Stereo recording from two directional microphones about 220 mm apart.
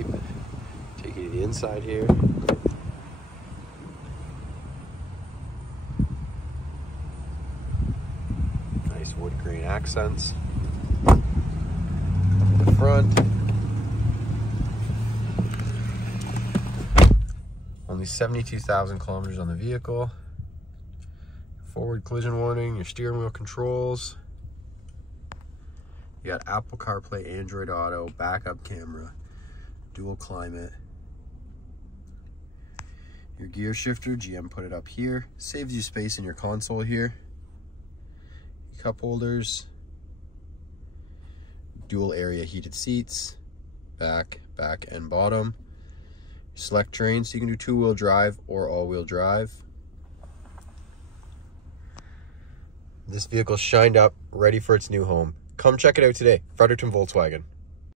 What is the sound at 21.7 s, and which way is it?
Speech, centre (ahead or behind).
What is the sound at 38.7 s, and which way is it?
Speech, 20° left (ahead or behind).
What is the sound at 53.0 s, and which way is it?
Speech, 20° right (ahead or behind).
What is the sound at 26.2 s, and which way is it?
Speech, 10° left (ahead or behind).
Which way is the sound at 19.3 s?
Centre (ahead or behind).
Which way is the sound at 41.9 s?
20° left (ahead or behind).